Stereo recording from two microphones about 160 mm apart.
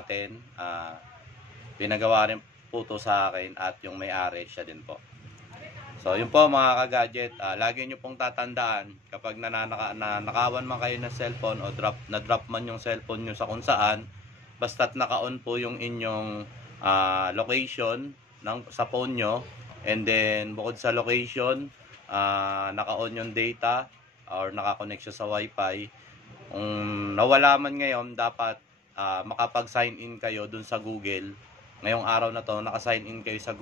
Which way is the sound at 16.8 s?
15° right (ahead or behind).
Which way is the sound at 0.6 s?
10° right (ahead or behind).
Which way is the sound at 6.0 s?
15° right (ahead or behind).